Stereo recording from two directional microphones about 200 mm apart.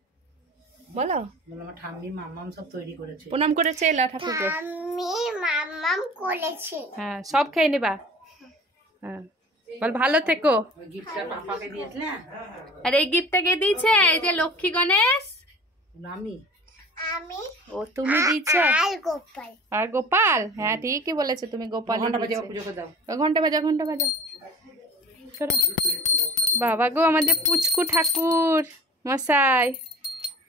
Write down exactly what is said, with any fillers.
বলো বলো আমার ঠাম্মি মাম্মাম সব তৈরি করেছে প্রণাম করেছে এলা ঠাকুরকে ঠাম্মি মাম্মাম করেছে হ্যাঁ সব খেয়ে নেবা হ্যাঁ বল ভালো থেকো ওই গিফটটা পাপাকে দিয়েছিলে আর এই গিফটটা কে দিয়েছে এই যে লক্ষ্মী গণেশ আমি আমি ও তুমি দিয়েছো আর গোপাল আর গোপাল হ্যাঁ ঠিকই বলেছো তুমি গোপাল ঘন্টা বাজাও পুজো করে দাও ঘন্টা বাজাও ঘন্টা বাজাও করো বাবা গো আমাদের পুচকু ঠাকুর মশাই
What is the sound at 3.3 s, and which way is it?
A woman's voice, 30° right (ahead or behind).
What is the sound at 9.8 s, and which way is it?
A woman's voice, 5° right (ahead or behind).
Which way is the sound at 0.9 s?
35° right (ahead or behind).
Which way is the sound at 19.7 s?
10° right (ahead or behind).